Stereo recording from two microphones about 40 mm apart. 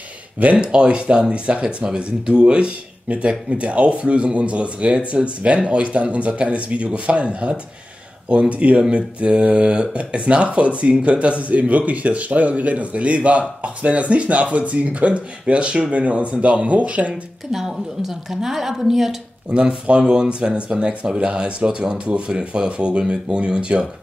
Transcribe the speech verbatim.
Wenn euch dann, ich sage jetzt mal, wir sind durch mit der, mit der Auflösung unseres Rätsels, wenn euch dann unser kleines Video gefallen hat und ihr mit äh, es nachvollziehen könnt, dass es eben wirklich das Steuergerät, das Relais war, auch wenn ihr es nicht nachvollziehen könnt, wäre es schön, wenn ihr uns einen Daumen hoch schenkt. Genau, und unseren Kanal abonniert. Und dann freuen wir uns, wenn es beim nächsten Mal wieder heißt Lotte on Tour für den Feuervogel mit Moni und Jörg.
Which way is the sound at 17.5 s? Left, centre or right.
Centre.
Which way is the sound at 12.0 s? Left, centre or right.
Right.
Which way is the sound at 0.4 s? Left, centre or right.
Right.